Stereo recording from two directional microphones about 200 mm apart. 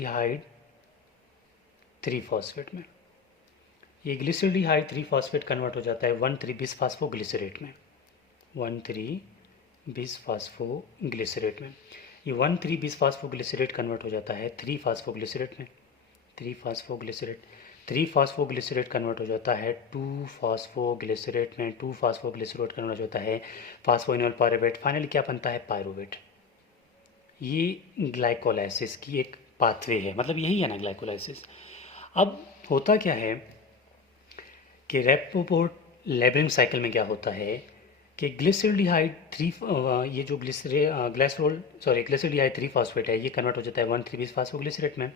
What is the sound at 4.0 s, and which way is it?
Speech, 50° left (ahead or behind).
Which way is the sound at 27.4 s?
50° left (ahead or behind).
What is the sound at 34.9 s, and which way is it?
Speech, 45° left (ahead or behind).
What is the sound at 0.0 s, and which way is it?
Speech, 45° left (ahead or behind).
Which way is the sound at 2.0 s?
50° left (ahead or behind).